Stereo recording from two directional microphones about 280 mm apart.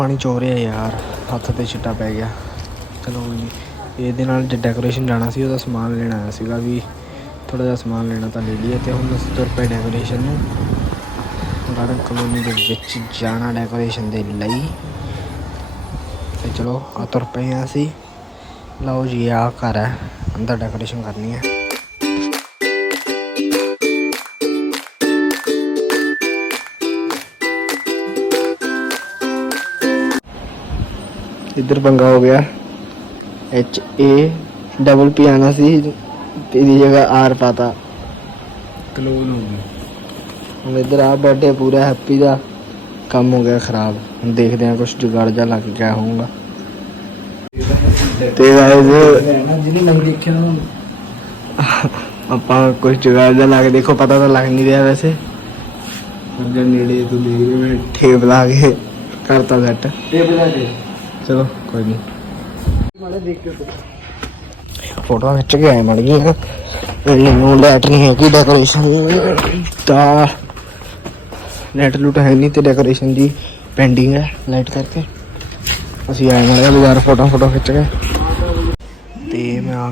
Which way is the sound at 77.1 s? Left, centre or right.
Centre.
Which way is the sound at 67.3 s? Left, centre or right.
Centre.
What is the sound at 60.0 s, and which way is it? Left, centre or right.
Speech, centre.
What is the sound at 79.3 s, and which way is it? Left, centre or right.
Speech, centre.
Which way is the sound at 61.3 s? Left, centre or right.
Centre.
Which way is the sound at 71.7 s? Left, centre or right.
Centre.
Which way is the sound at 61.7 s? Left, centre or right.
Centre.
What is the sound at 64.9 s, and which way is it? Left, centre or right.
Speech, centre.